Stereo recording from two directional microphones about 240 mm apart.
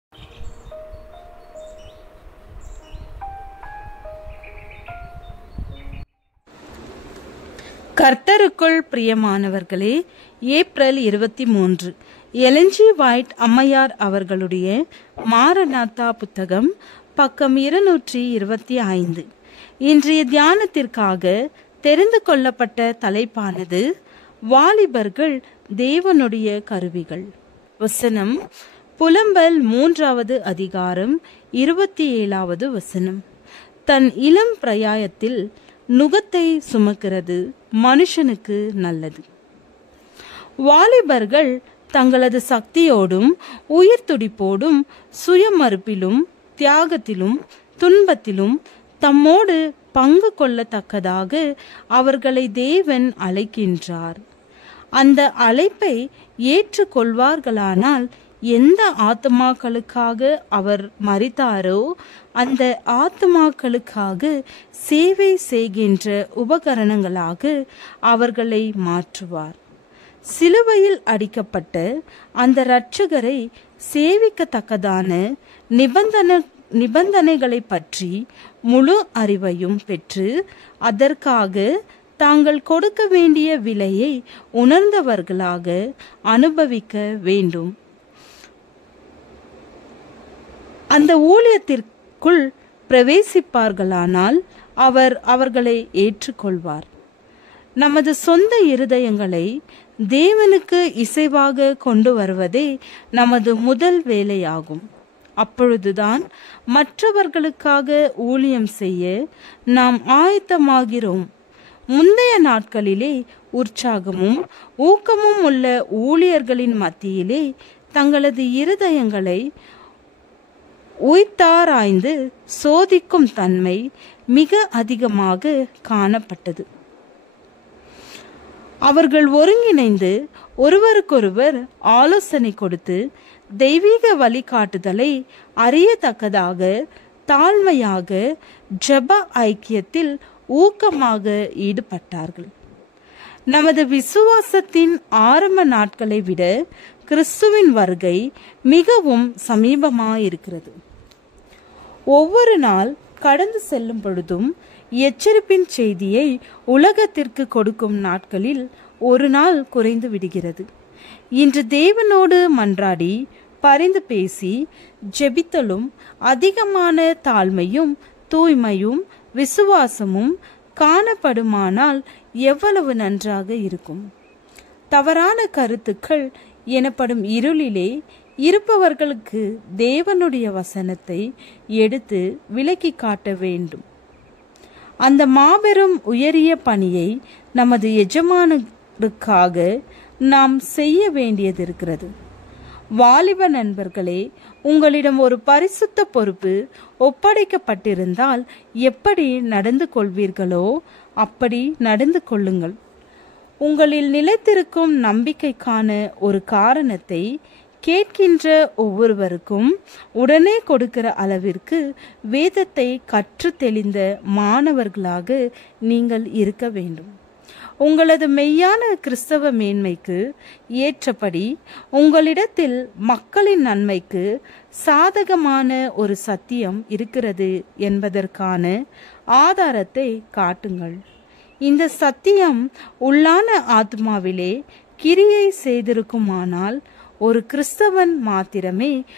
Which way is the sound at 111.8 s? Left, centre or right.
Left.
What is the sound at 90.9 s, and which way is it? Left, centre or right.
A woman's voice, left.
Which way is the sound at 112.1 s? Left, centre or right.
Left.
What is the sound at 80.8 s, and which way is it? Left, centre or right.
A woman's voice, left.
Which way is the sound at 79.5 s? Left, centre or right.
Left.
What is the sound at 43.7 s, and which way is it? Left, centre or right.
A woman's voice, left.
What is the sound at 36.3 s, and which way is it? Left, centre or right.
Speech, left.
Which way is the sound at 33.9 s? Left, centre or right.
Left.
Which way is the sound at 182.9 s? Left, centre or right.
Left.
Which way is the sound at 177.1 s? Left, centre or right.
Left.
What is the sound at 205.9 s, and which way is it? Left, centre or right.
Speech, left.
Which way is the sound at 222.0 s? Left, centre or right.
Left.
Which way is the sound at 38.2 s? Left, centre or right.
Left.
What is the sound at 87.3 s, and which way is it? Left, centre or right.
A woman's voice, left.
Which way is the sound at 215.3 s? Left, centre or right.
Left.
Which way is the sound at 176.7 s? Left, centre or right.
Left.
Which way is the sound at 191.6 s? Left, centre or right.
Left.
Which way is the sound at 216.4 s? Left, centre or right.
Left.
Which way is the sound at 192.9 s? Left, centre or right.
Left.